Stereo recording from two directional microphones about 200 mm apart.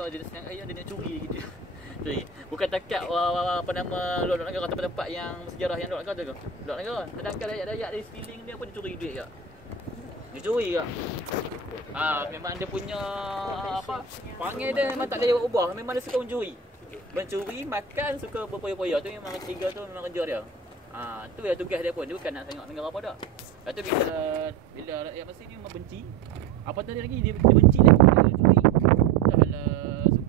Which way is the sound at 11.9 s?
10° right (ahead or behind).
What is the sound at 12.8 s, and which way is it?
Speech, 5° right (ahead or behind).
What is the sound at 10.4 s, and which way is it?
Speech, 5° right (ahead or behind).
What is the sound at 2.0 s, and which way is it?
Speech, centre (ahead or behind).